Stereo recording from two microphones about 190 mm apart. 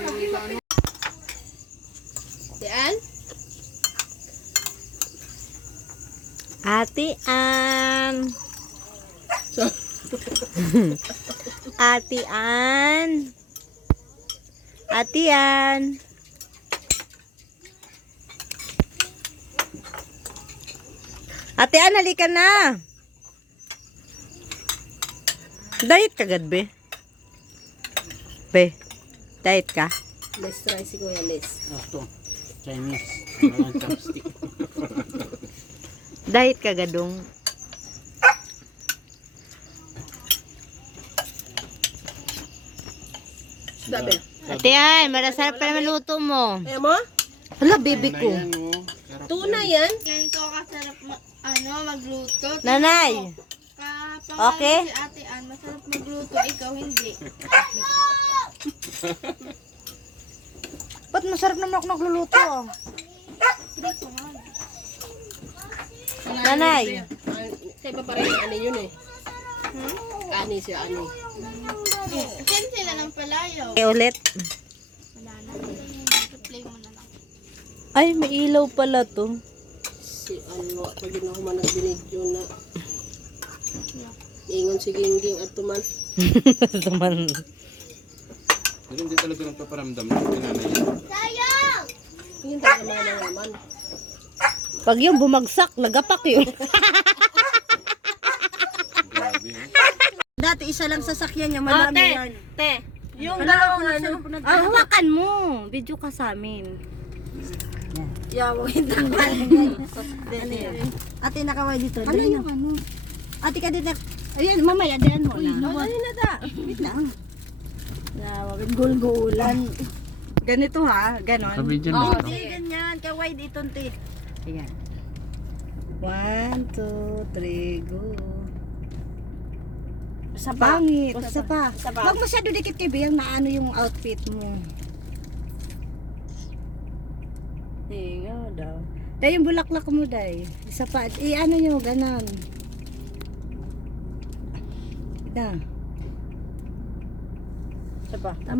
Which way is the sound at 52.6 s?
10° left (ahead or behind).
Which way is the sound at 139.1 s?
55° right (ahead or behind).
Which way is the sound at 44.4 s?
10° right (ahead or behind).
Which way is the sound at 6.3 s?
5° left (ahead or behind).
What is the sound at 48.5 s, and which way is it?
Cutlery, 35° right (ahead or behind).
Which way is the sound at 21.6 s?
10° right (ahead or behind).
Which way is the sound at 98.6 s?
25° right (ahead or behind).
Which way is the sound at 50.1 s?
55° right (ahead or behind).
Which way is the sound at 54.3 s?
5° left (ahead or behind).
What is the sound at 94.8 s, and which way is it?
Speech, 25° right (ahead or behind).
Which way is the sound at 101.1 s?
10° right (ahead or behind).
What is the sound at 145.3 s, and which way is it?
Speech, 55° right (ahead or behind).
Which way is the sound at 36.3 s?
10° right (ahead or behind).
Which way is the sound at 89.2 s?
10° right (ahead or behind).